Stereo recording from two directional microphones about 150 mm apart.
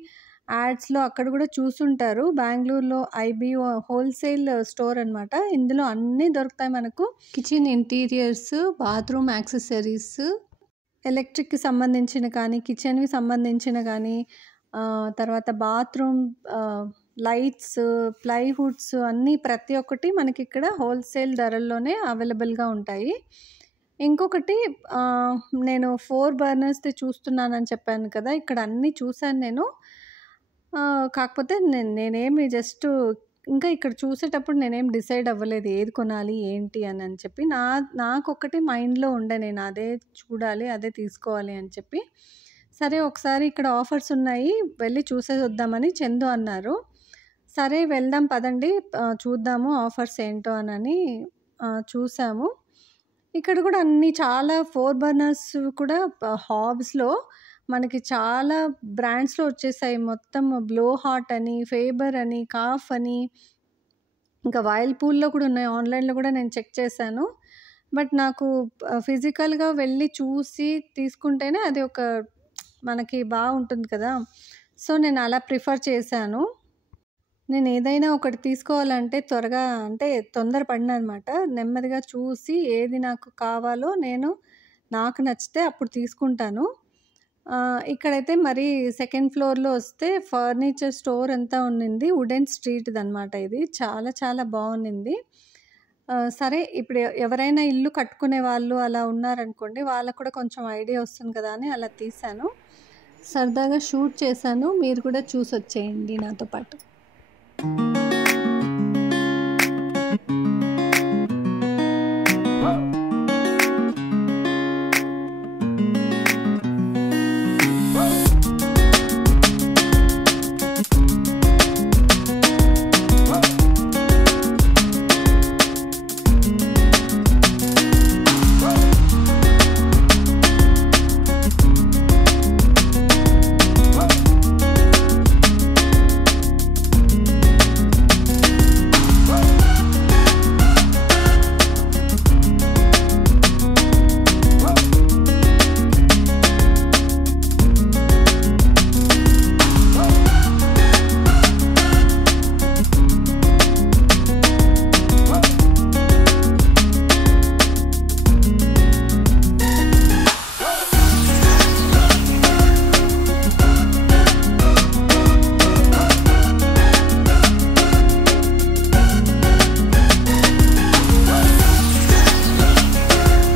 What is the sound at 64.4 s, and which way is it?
Speech, 10° right (ahead or behind).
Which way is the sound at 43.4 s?
15° right (ahead or behind).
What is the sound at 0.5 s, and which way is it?
A woman's voice, 15° right (ahead or behind).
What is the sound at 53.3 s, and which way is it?
Speech, 10° right (ahead or behind).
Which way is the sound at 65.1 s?
15° right (ahead or behind).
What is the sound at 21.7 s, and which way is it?
Speech, 5° right (ahead or behind).